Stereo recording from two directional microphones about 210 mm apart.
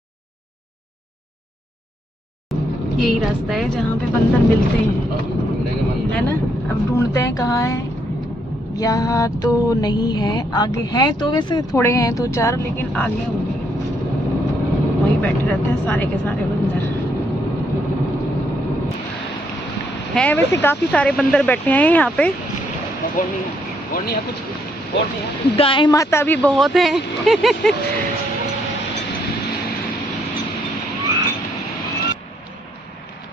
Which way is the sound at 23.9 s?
45° left (ahead or behind).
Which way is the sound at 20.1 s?
5° left (ahead or behind).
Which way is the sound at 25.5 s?
25° left (ahead or behind).